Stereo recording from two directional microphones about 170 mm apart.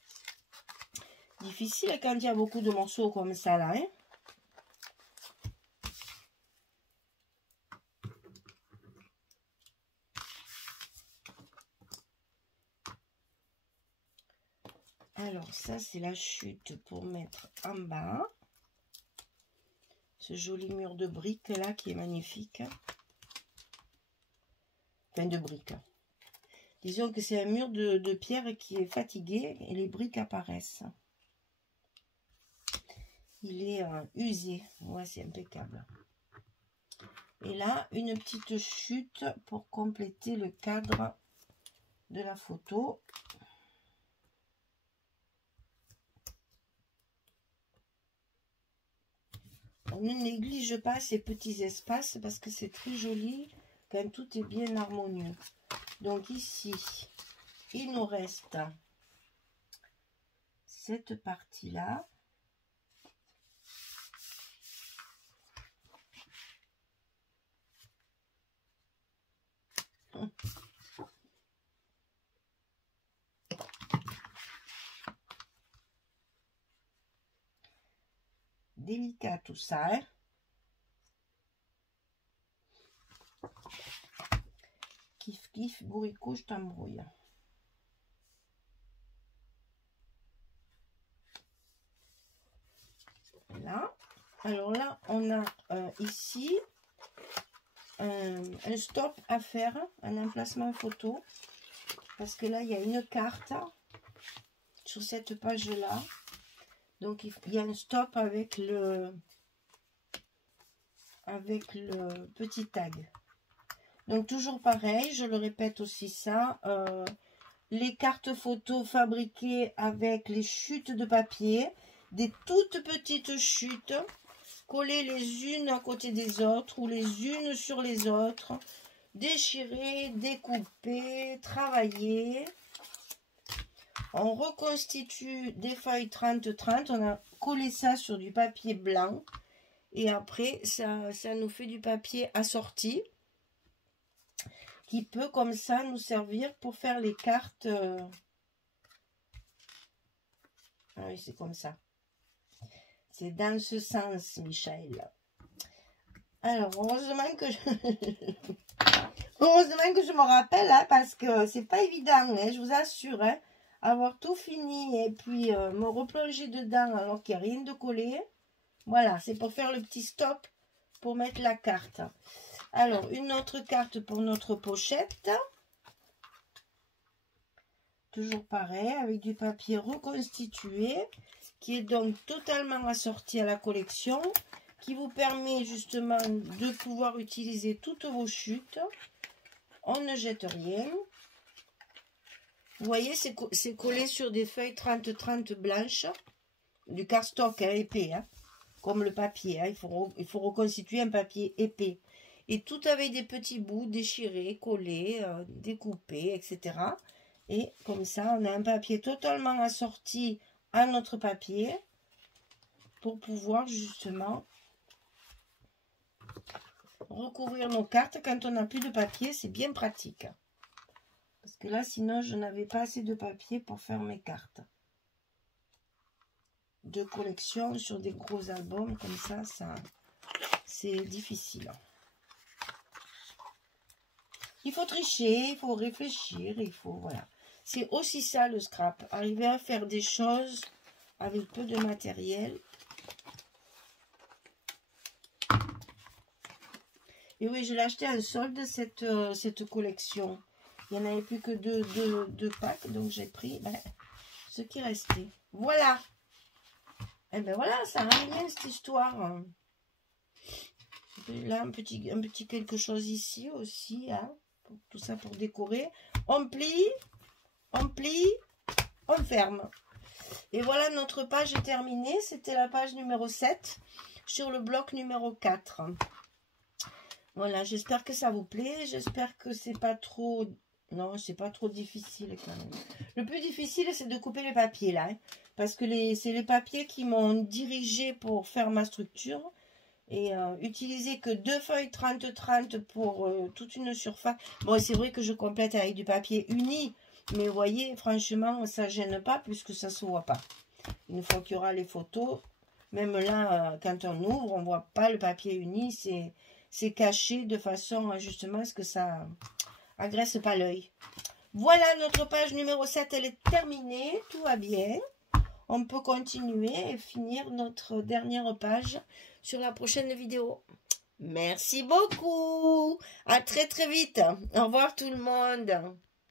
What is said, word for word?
Difficile quand il y a beaucoup de morceaux comme ça là, hein. Alors ça c'est la chute pour mettre en bas. Ce joli mur de briques là qui est magnifique. Enfin de briques. Disons que c'est un mur de, de pierre qui est fatigué et les briques apparaissent. Il est euh, usé. Ouais, c'est impeccable. Et là, une petite chute pour compléter le cadre de la photo. On ne néglige pas ces petits espaces parce que c'est très joli quand tout est bien harmonieux. Donc ici, il nous reste cette partie-là. Délicat tout ça, hein. Kiff kiff, bourricot, je t'embrouille. Là, alors là, on a euh, ici euh, un stop à faire, un emplacement photo, parce que là, il y a une carte sur cette page-là. Donc il y a un stop avec le avec le petit tag. Donc toujours pareil, je le répète aussi ça, euh, les cartes photos fabriquées avec les chutes de papier, des toutes petites chutes collées les unes à côté des autres ou les unes sur les autres, déchirées, découpées, travaillées. On reconstitue des feuilles trente trente, on a collé ça sur du papier blanc et après ça, ça nous fait du papier assorti qui peut comme ça nous servir pour faire les cartes. Ah oui, c'est comme ça. C'est dans ce sens, Michel. Alors, heureusement que je... heureusement que je me rappelle, hein, parce que c'est pas évident, hein, je vous assure, hein. Avoir tout fini et puis euh, me replonger dedans alors qu'il n'y a rien de collé. Voilà, c'est pour faire le petit stop pour mettre la carte. Alors, une autre carte pour notre pochette. Toujours pareil, avec du papier reconstitué, qui est donc totalement assorti à la collection, qui vous permet justement de pouvoir utiliser toutes vos chutes. On ne jette rien. Vous voyez, c'est co collé sur des feuilles trente trente blanches, du cardstock hein, épais, hein, comme le papier. Hein, il, faut il faut reconstituer un papier épais. Et tout avec des petits bouts déchirés, collés, euh, découpés, et cetera. Et comme ça, on a un papier totalement assorti à notre papier pour pouvoir justement recouvrir nos cartes. Quand on n'a plus de papier, c'est bien pratique. Parce que là, sinon, je n'avais pas assez de papier pour faire mes cartes de collection sur des gros albums. Comme ça, ça c'est difficile. Il faut tricher, il faut réfléchir, il faut... Voilà. C'est aussi ça le scrap. Arriver à faire des choses avec peu de matériel. Et oui, je l'ai acheté en solde, cette, euh, cette collection. Il n'y en avait plus que deux, deux, deux packs, donc j'ai pris ben, ce qui restait. Voilà. Et ben voilà, ça rend bien cette histoire. Là, un petit, un petit quelque chose ici aussi. Hein, pour, tout ça pour décorer. On plie, on plie, on ferme. Et voilà, notre page est terminée. C'était la page numéro sept sur le bloc numéro quatre. Voilà, j'espère que ça vous plaît. J'espère que c'est pas trop... Non, c'est pas trop difficile quand même. Le plus difficile, c'est de couper les papiers là. Hein, parce que les, c'est les papiers qui m'ont dirigé pour faire ma structure. Et euh, utiliser que deux feuilles trente trente pour euh, toute une surface. Bon, c'est vrai que je complète avec du papier uni. Mais vous voyez, franchement, ça ne gêne pas puisque ça ne se voit pas. Une fois qu'il y aura les photos, même là, euh, quand on ouvre, on ne voit pas le papier uni. C'est... C'est caché de façon justement à ce que ça agresse pas l'œil. Voilà, notre page numéro sept, elle est terminée. Tout va bien. On peut continuer et finir notre dernière page sur la prochaine vidéo. Merci beaucoup. À très très vite. Au revoir tout le monde.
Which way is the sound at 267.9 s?
45° left (ahead or behind).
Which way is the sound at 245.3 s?
Centre (ahead or behind).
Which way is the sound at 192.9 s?
50° left (ahead or behind).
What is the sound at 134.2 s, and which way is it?
Speech, 45° left (ahead or behind).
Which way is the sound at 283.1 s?
50° left (ahead or behind).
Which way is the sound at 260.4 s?
45° left (ahead or behind).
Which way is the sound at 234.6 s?
40° left (ahead or behind).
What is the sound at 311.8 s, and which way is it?
Speech, 40° left (ahead or behind).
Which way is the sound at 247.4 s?
40° left (ahead or behind).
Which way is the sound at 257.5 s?
50° left (ahead or behind).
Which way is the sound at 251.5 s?
40° left (ahead or behind).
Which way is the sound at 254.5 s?
45° left (ahead or behind).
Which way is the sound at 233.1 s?
Centre (ahead or behind).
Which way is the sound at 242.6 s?
Centre (ahead or behind).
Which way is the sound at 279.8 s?
45° left (ahead or behind).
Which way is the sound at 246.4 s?
Centre (ahead or behind).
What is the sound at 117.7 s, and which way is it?
Speech, 35° left (ahead or behind).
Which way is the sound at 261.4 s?
45° left (ahead or behind).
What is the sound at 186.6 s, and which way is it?
Speech, 45° left (ahead or behind).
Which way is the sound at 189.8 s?
45° left (ahead or behind).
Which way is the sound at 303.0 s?
40° left (ahead or behind).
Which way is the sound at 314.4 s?
45° left (ahead or behind).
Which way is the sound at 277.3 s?
50° left (ahead or behind).